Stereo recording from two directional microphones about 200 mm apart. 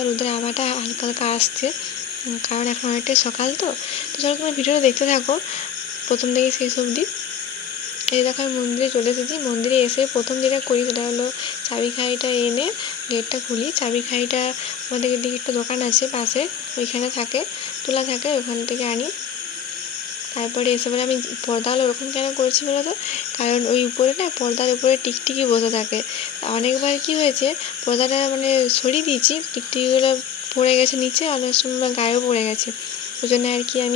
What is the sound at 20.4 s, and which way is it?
Speech, 30° left (ahead or behind).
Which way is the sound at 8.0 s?
30° left (ahead or behind).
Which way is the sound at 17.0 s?
30° left (ahead or behind).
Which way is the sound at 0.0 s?
30° left (ahead or behind).